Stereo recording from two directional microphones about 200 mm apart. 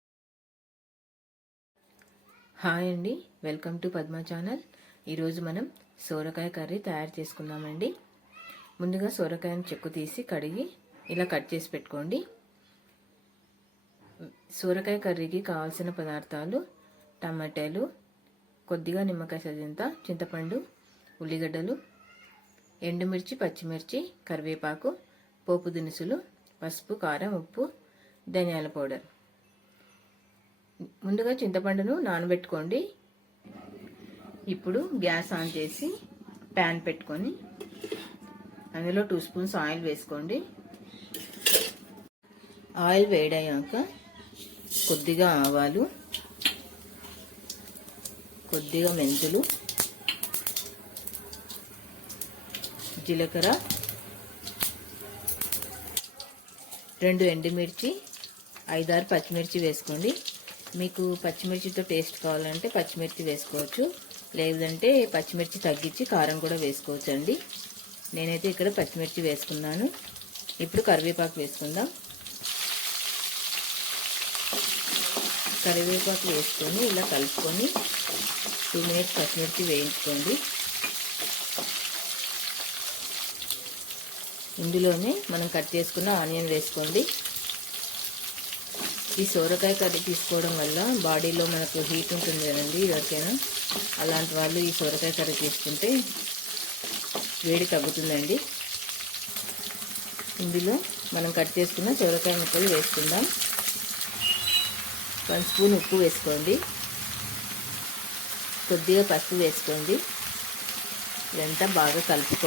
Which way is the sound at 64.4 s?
45° left (ahead or behind).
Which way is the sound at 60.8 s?
40° left (ahead or behind).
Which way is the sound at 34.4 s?
10° left (ahead or behind).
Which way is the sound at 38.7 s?
10° left (ahead or behind).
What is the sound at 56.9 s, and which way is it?
Speech, 45° left (ahead or behind).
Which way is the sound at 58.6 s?
45° left (ahead or behind).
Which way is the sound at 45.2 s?
45° left (ahead or behind).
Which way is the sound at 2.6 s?
5° right (ahead or behind).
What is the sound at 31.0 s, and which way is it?
Speech, 5° right (ahead or behind).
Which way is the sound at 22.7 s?
Centre (ahead or behind).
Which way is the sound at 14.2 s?
5° right (ahead or behind).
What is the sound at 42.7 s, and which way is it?
A woman's voice, 35° left (ahead or behind).